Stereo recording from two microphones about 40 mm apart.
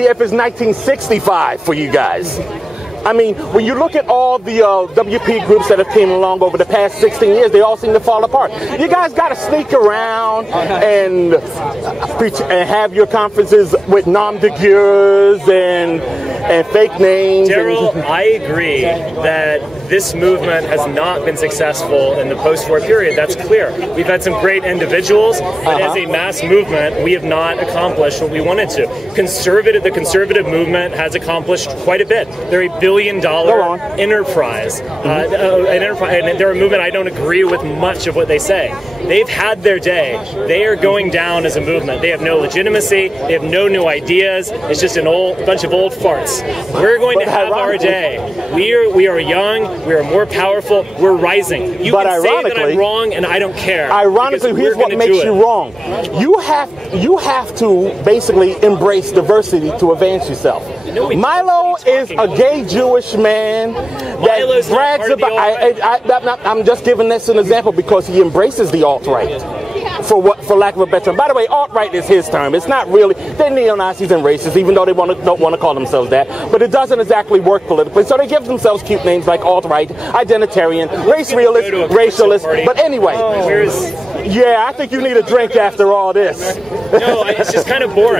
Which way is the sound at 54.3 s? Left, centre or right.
Centre.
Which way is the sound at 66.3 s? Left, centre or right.
Centre.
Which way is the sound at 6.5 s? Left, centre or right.
Centre.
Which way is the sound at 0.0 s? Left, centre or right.
Centre.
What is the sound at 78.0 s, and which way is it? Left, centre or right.
A man's voice, right.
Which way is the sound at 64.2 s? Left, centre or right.
Centre.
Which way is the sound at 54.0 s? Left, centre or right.
Centre.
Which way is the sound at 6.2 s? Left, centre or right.
Right.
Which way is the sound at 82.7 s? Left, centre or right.
Right.